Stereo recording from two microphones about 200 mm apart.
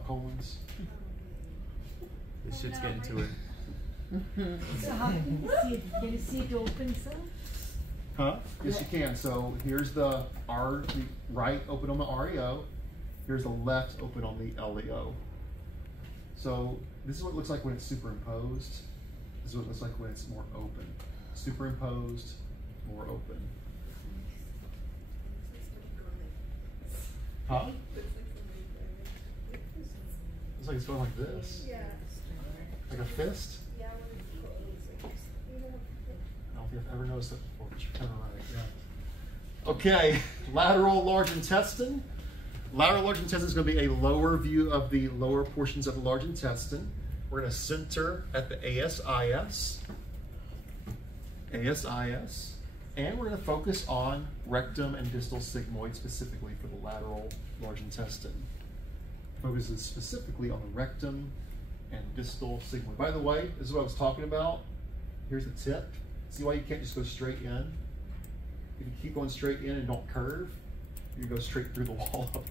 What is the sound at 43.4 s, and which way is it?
A man's voice, 10° left (ahead or behind).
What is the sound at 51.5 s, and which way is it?
A man's voice, 5° left (ahead or behind).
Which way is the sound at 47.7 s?
5° left (ahead or behind).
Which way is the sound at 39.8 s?
Centre (ahead or behind).